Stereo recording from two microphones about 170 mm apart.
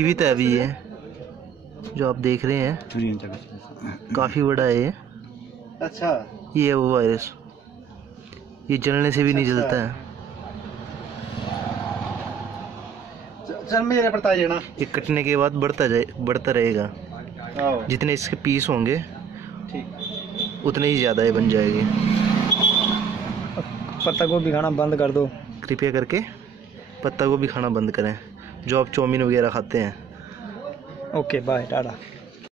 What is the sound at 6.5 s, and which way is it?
Speech, 15° right (ahead or behind).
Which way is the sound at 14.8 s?
15° right (ahead or behind).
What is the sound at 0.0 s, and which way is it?
Speech, 15° right (ahead or behind).